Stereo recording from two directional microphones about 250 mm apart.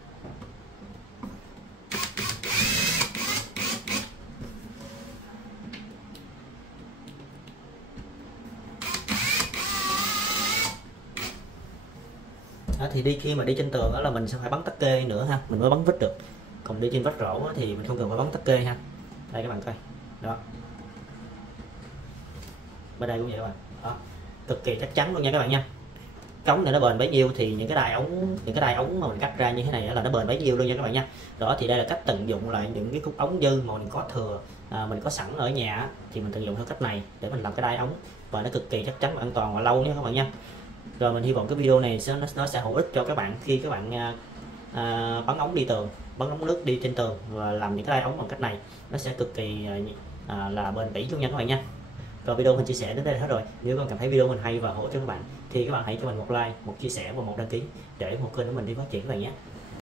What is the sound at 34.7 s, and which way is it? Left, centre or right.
Speech, centre.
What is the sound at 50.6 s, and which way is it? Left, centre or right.
Speech, centre.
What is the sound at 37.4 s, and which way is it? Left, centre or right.
Speech, centre.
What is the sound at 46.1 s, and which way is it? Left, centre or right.
Speech, centre.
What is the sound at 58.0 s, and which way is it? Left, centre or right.
Speech, centre.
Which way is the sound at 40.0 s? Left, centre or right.
Centre.